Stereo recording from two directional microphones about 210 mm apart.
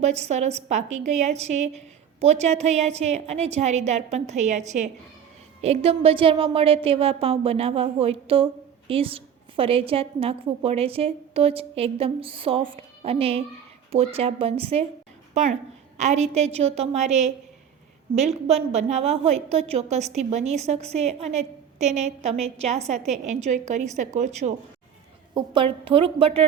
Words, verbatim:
ખૂબ જ સરસ પાકી ગયા છે, પોચા થયા છે અને જાળીદાર પણ થયા છે। એકદમ બજારમાં મળે તેવા પાઉં બનાવવા હોય તો ઈસ્ટ ફરજિયાત નાખવું પડે છે, તો જ એકદમ સોફ્ટ અને પોચા બનશે। પણ આ રીતે જો તમારે મિલ્ક બન બનાવવા હોય તો ચોક્કસથી બની શકશે અને તેને તમે ચા સાથે એન્જોય કરી શકો છો। ઉપર થોડુંક બટર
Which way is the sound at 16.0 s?
35° right (ahead or behind).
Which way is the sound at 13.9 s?
30° right (ahead or behind).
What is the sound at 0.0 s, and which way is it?
A woman's voice, 30° right (ahead or behind).